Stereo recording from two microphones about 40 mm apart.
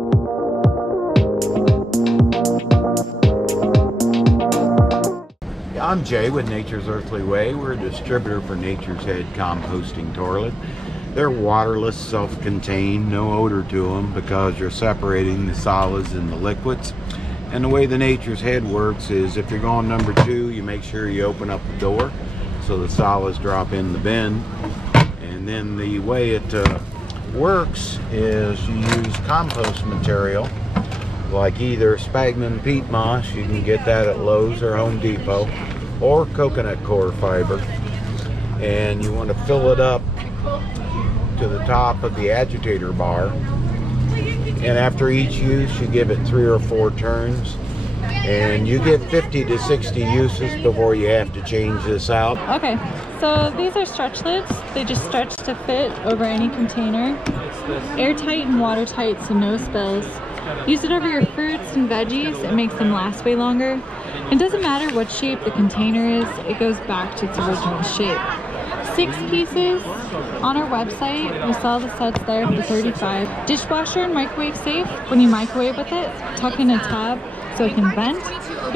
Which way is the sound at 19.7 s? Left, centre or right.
Left.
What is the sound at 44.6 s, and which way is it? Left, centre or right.
Speech, left.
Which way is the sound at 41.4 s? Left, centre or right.
Left.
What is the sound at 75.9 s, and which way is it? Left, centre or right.
A woman's voice, left.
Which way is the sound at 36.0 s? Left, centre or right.
Left.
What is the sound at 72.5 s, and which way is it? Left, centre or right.
Speech, left.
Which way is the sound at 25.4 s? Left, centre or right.
Left.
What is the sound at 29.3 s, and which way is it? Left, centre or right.
Speech, left.